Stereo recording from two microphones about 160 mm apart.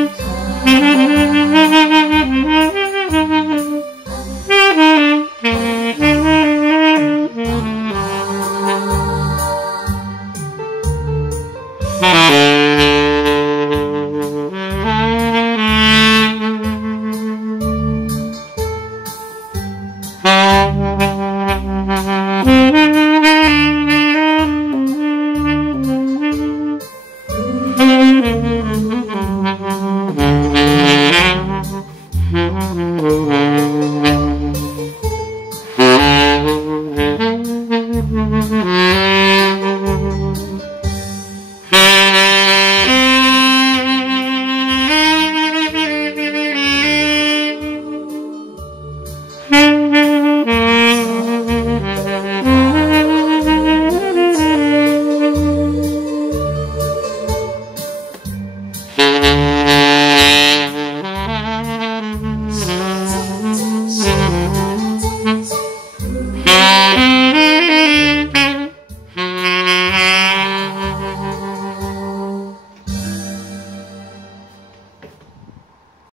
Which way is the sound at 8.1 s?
30° right (ahead or behind).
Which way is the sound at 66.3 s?
5° right (ahead or behind).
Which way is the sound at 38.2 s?
10° left (ahead or behind).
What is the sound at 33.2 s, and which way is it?
Brass instrument, centre (ahead or behind).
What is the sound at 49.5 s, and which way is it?
Saxophone, 10° left (ahead or behind).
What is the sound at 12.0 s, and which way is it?
Saxophone, centre (ahead or behind).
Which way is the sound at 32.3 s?
Centre (ahead or behind).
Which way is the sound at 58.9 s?
Centre (ahead or behind).